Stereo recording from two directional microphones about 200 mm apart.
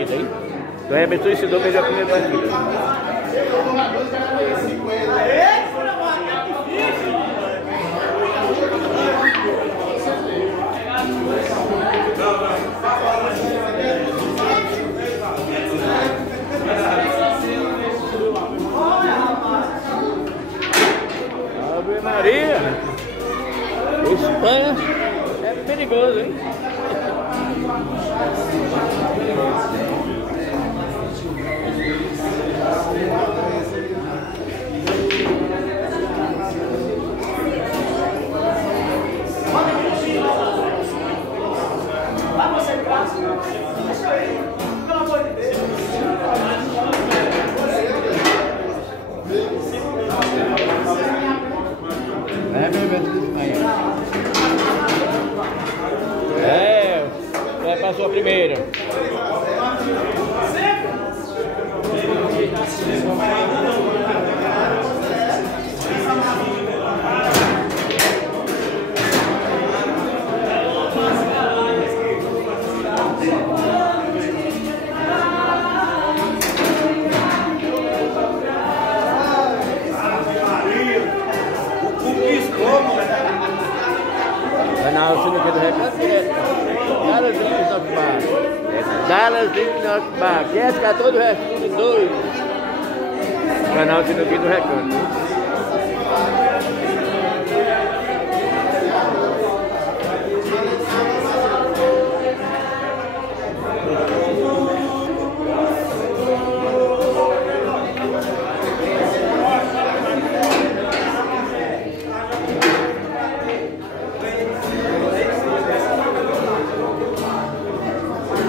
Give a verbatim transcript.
Deus abençoe esse dom que eu já comi aqui. Ave Maria! Espanha é perigoso, hein? É, já passou a primeira. Now, se não quer do recado direto, Dallas Drink Knock Bar. É Dallas Drink Knock Bar. Quer ficar todo o resto doido? Canal se não quer do recado.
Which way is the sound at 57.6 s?
30° right (ahead or behind).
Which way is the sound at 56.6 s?
35° right (ahead or behind).